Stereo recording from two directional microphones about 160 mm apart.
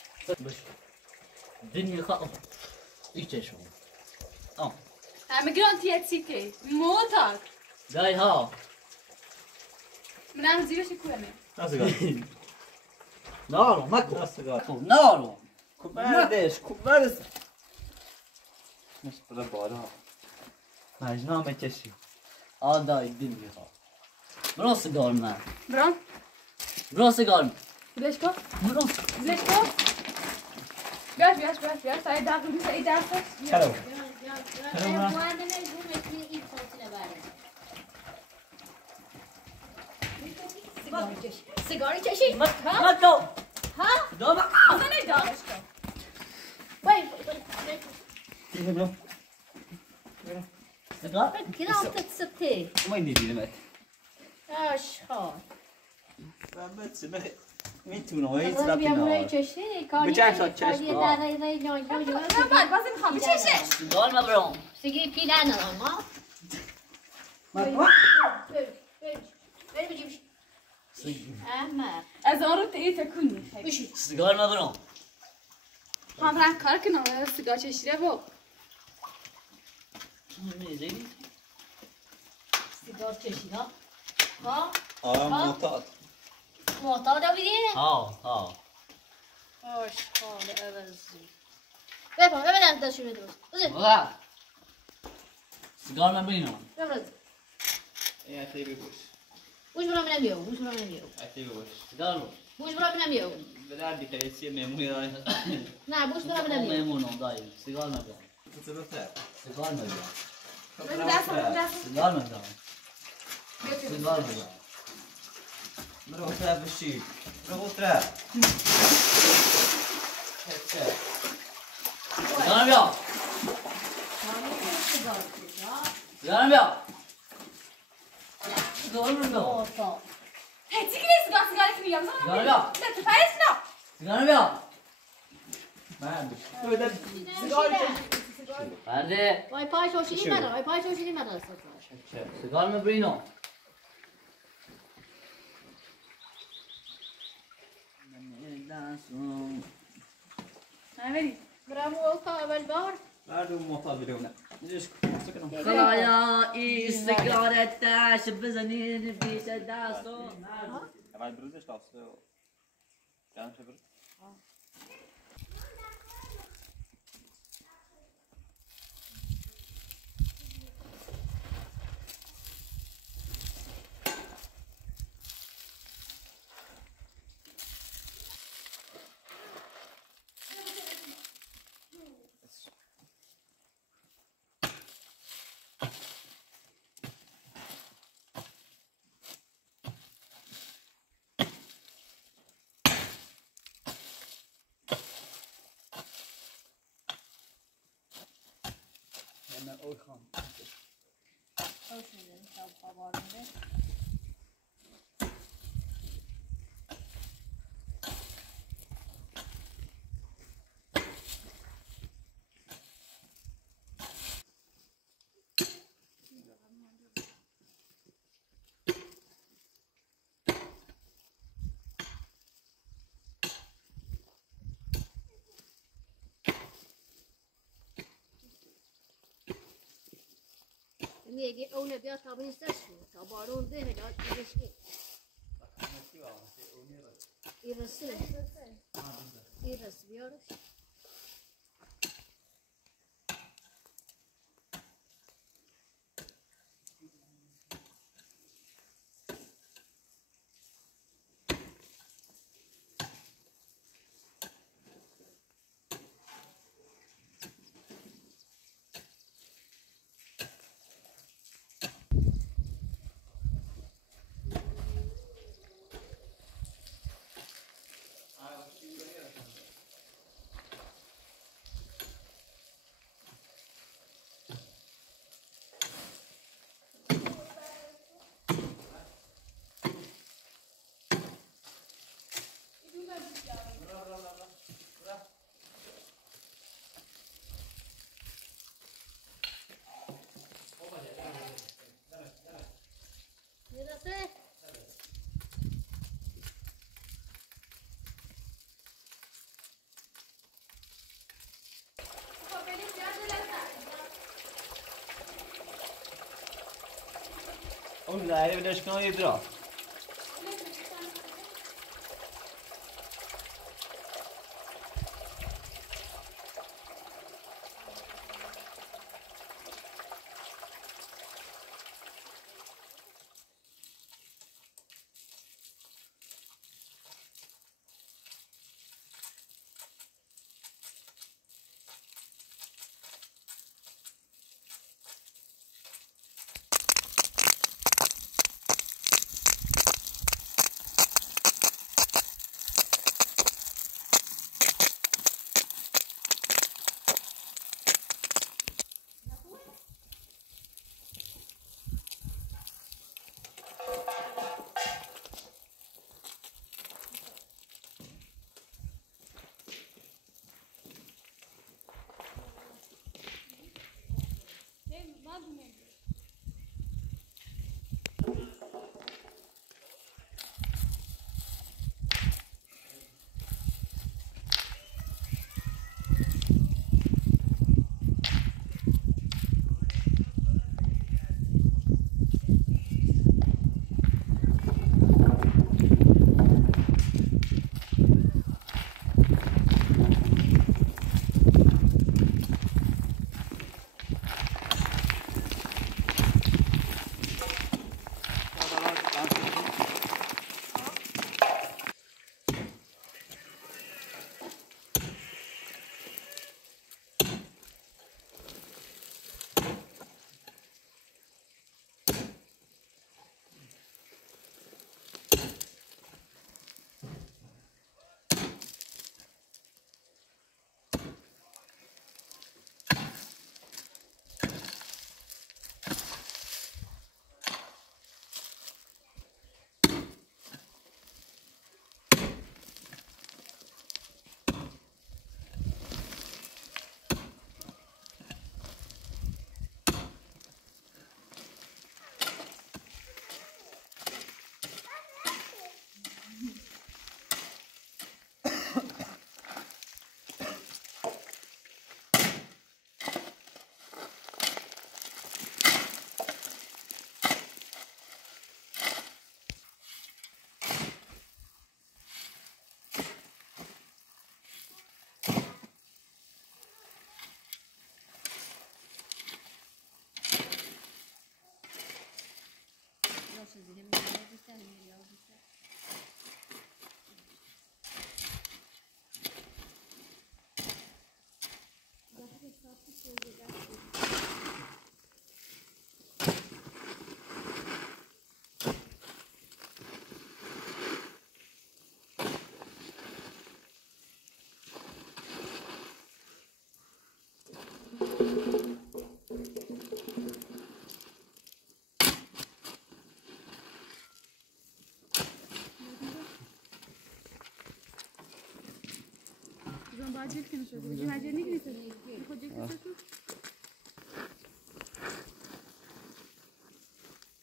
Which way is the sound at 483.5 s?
15° left (ahead or behind).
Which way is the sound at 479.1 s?
10° right (ahead or behind).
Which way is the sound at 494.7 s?
5° right (ahead or behind).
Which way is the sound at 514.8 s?
5° left (ahead or behind).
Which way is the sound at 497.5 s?
Centre (ahead or behind).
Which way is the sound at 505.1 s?
10° right (ahead or behind).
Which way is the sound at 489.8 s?
5° left (ahead or behind).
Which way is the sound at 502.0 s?
5° right (ahead or behind).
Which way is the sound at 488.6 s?
5° right (ahead or behind).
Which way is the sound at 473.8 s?
10° right (ahead or behind).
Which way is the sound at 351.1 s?
15° right (ahead or behind).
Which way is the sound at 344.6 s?
45° right (ahead or behind).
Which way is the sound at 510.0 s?
15° left (ahead or behind).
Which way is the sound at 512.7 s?
10° left (ahead or behind).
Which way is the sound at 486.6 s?
10° left (ahead or behind).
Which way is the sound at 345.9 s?
40° right (ahead or behind).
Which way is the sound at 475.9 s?
15° right (ahead or behind).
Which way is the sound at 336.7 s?
20° right (ahead or behind).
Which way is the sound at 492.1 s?
5° right (ahead or behind).